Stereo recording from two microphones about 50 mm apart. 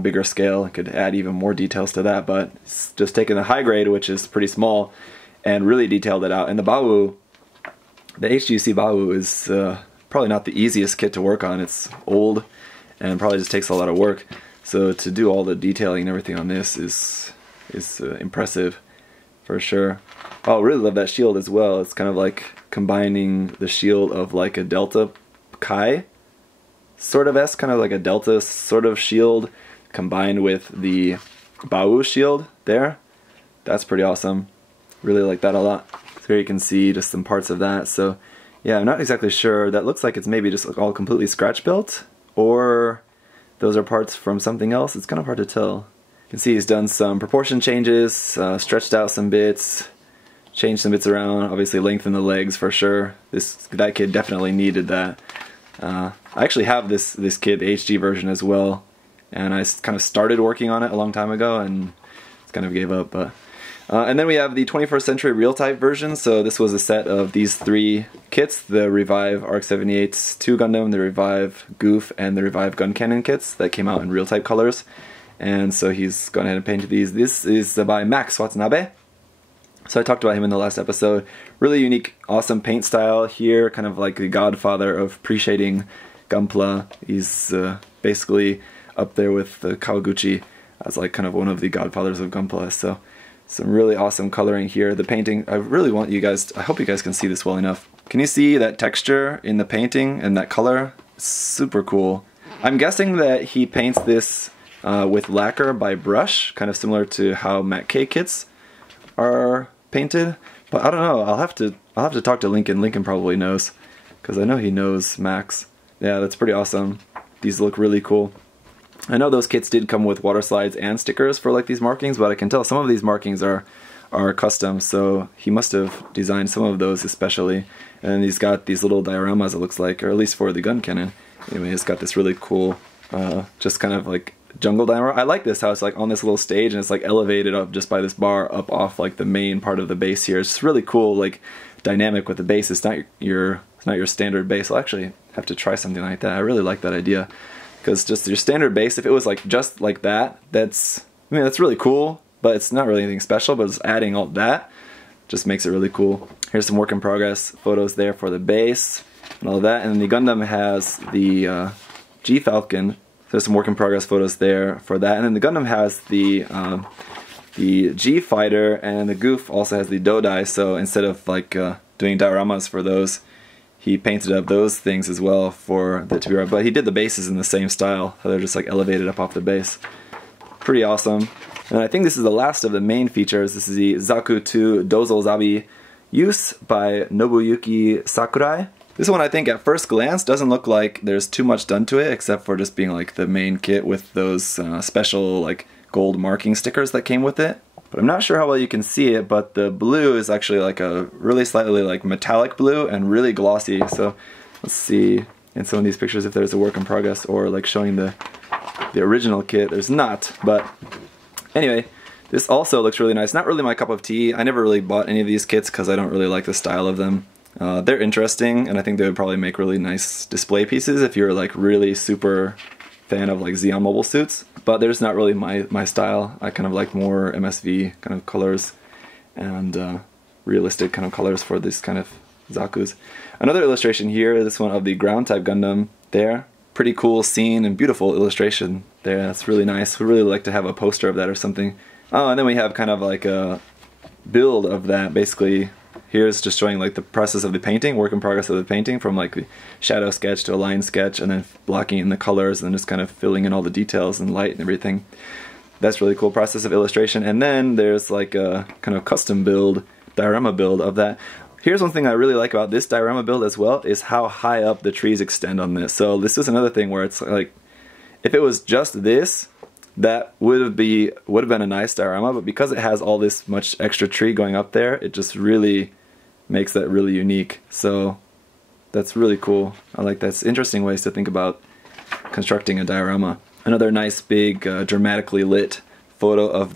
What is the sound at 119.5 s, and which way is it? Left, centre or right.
Speech, left.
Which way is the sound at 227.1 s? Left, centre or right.
Left.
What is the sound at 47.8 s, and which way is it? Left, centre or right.
Speech, left.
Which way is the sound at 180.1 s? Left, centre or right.
Left.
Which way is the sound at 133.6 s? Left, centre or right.
Left.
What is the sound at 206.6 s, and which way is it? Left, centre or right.
Speech, centre.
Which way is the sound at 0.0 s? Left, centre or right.
Left.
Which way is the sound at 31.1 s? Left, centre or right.
Centre.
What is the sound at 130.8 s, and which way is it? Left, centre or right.
Speech, left.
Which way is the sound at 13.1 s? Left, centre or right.
Centre.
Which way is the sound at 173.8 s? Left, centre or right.
Centre.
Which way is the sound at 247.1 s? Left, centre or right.
Centre.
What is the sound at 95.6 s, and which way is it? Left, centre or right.
Speech, centre.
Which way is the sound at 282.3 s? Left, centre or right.
Left.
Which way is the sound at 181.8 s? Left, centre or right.
Left.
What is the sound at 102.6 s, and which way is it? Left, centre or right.
Speech, centre.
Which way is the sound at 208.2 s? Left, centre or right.
Centre.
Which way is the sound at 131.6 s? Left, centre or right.
Centre.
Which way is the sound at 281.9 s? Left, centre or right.
Centre.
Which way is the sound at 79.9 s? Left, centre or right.
Left.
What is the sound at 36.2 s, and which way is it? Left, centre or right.
Speech, left.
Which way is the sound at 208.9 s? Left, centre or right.
Left.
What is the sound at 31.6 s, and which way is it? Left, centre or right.
Speech, left.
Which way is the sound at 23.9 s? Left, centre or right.
Left.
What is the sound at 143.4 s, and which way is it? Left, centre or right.
Speech, left.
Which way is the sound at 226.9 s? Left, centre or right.
Centre.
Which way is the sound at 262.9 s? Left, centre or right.
Left.